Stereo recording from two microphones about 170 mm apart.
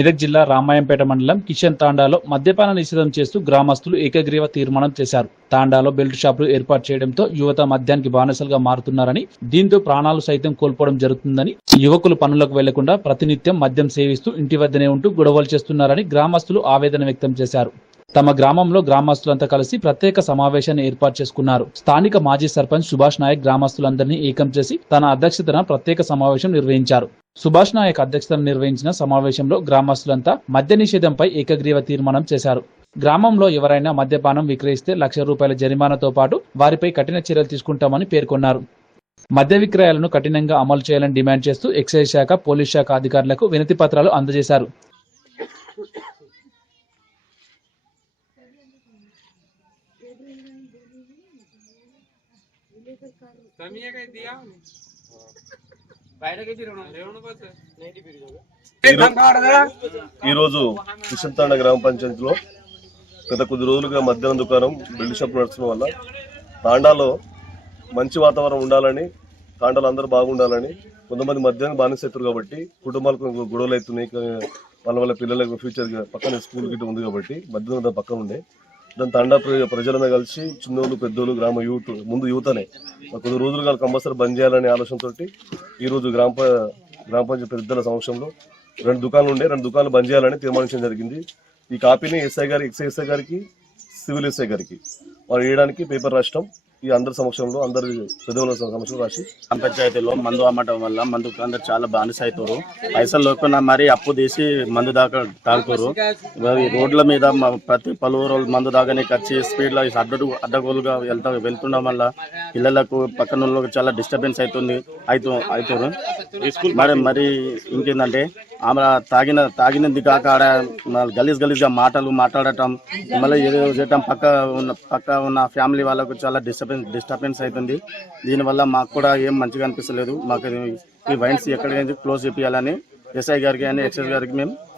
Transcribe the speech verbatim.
మెదక్ జిల్లా రామాయంపేట మండలం కిషన్ తాండాలో మద్యపాన నిషేధం చేస్తూ గ్రామస్తులు ఏకగ్రీవ తీర్మానం చేశారు. తాండాలో బెల్ట్ షాపులు ఏర్పాటు చేయడంతో యువత మద్యానికి బానిసలుగా మారుతున్నారని, దీంతో ప్రాణాలు సైతం కోల్పోవడం జరుగుతుందని, యువకులు పనులకు వెళ్లకుండా ప్రతినిత్యం మద్యం సేవిస్తూ ఇంటి వద్దనే ఉంటూ గొడవలు చేస్తున్నారని గ్రామస్తులు ఆవేదన వ్యక్తం చేశారు. తమ గ్రామంలో గ్రామస్తులంతా కలిసి ప్రత్యేక సమావేశాన్ని ఏర్పాటు చేసుకున్నారు. స్థానిక మాజీ సర్పంచ్ సుభాష్ నాయక్ గ్రామస్తులందరినీ ఏకం చేసి తన అధ్యక్షతన ప్రత్యేక సమావేశం నిర్వహించారు. సుభాష్ నాయక్ అధ్యక్షతన నిర్వహించిన సమావేశంలో గ్రామస్తులంతా మద్య నిషేధంపై ఏకగ్రీవ తీర్మానం చేశారు. గ్రామంలో ఎవరైనా మద్యపానం విక్రయిస్తే లక్ష రూపాయల జరిమానాతో పాటు వారిపై కఠిన చర్యలు తీసుకుంటామని పేర్కొన్నారు. మద్య విక్రయాలను కఠినంగా అమలు చేయాలని డిమాండ్ చేస్తూ ఎక్సైజ్ శాఖ, పోలీస్ శాఖ అధికారులకు వినతి పత్రాలు అందజేశారు. ఈరోజు కిషన్తాండ గ్రామ పంచాయతీలో గత కొద్ది రోజులుగా మద్యం దుకాణం, బెల్ట్ షాప్ నడుచడం వల్ల తాండాలో మంచి వాతావరణం ఉండాలని, తాండాలు అందరూ బాగుండాలని, కొంతమంది మద్యాన్ని బానిసెత్తారు కాబట్టి కుటుంబాలకు గొడవలు అవుతున్నాయి. వాళ్ళ వల్ల పిల్లలకు ఫ్యూచర్ పక్కన స్కూల్ గిట్ట ఉంది కాబట్టి మద్యం పక్కన ఉండే దాని తాండా ప్రజలందరూ కలిసి చిన్నోళ్ళు, పెద్దోళ్ళు, గ్రామ యూత్, ముందు యూతనే కొద్ది రోజులుగా కంపల్సరీ బంద్ చేయాలనే ఆలోచనతో ఈరోజు గ్రామ గ్రామ పంచాయతీ పెద్దల సమక్షంలో రెండు దుకాణాలు ఉండే రెండు దుకాణాలు బంద్ చేయాలని తీర్మానించడం జరిగింది. ఈ కాపీని ఎస్ఐ గారి ఎక్సైఎస్ఐ గారికి, సివిల్ ఎస్ఐ గారికి వాళ్ళు వేయడానికి పేపర్ రాష్ట్రం ఈ అందరి సమక్షంలో, అందరి పెద్దల సమక్షంలో రాసి పంచాయతీలో మందు అమ్మటం వల్ల మందుకు అందరు చాలా బానిస అవుతారు. పైసలు లేకుండా మరి అప్పు తీసి మందు దాకా తాగుతారు. రోడ్ల మీద ప్రతి పలువురు మందు దాగానే వచ్చి స్పీడ్ లో అడ్డు అడ్డగోలుగా వెళ్తా వెళ్తుండడం వల్ల పిల్లలకు పక్కన వాళ్ళకి చాలా డిస్టర్బెన్స్ అవుతుంది అవుతారు. మరి మరి ఇంకేందంటే ఆమె తాగిన తాగినది కాక ఆడ గలీజ్ గలీజ్గా మాటలు మాట్లాడటం, మళ్ళీ ఏదో చేయటం, పక్క ఉన్న పక్క ఉన్న ఫ్యామిలీ వాళ్ళకు చాలా డిస్టర్బెన్స్ డిస్టర్బెన్స్ అవుతుంది. దీనివల్ల మాకు కూడా ఏం మంచిగా అనిపిస్తలేదు. మాకు ఈ వైన్స్ ఎక్కడికైనా క్లోజ్ చేయాలని ఎస్ఐ గారికి అని ఎక్సైజ్ గారికి మేము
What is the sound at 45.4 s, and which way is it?
Pig, 25° right (ahead or behind).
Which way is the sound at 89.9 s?
5° left (ahead or behind).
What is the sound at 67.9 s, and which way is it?
A man's voice, 10° left (ahead or behind).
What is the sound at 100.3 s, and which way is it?
A man's voice, 10° left (ahead or behind).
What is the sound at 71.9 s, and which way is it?
Speech, 20° left (ahead or behind).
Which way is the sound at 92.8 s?
20° left (ahead or behind).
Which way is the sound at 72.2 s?
5° left (ahead or behind).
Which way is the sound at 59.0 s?
65° left (ahead or behind).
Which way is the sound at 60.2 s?
5° left (ahead or behind).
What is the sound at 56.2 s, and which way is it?
A man's voice, 10° right (ahead or behind).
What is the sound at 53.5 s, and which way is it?
A man's voice, 10° right (ahead or behind).